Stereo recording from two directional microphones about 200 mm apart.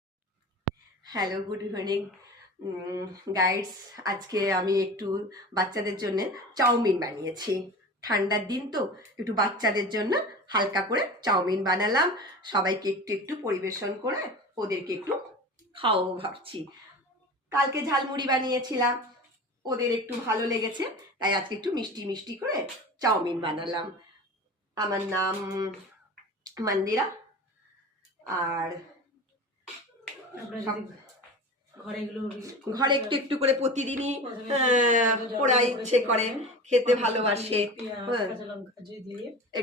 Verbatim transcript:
Hello, good evening guides. আজকে আমি একটু বাচ্চাদের জন্য চাউমিন বানিয়েছি। ঠান্ডার দিন তো একটু বাচ্চাদের জন্য হালকা করে চাউমিন বানালাম। সবাইকে একটু একটু পরিবেশন করে ওদেরকে একটু খাওয়াবো ভাবছি। কালকে ঝালমুড়ি বানিয়েছিলাম, ওদের একটু ভালো লেগেছে, তাই আজকে একটু মিষ্টি মিষ্টি করে চাউমিন বানালাম। আমার নাম মন্দিরা। আর ঘরে একটু একটু করে প্রতিদিনই ওরা ইচ্ছে করে খেতে ভালোবাসে।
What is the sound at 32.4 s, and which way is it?
Speech, 15° right (ahead or behind).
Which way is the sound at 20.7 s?
20° right (ahead or behind).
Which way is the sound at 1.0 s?
20° right (ahead or behind).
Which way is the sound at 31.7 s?
15° right (ahead or behind).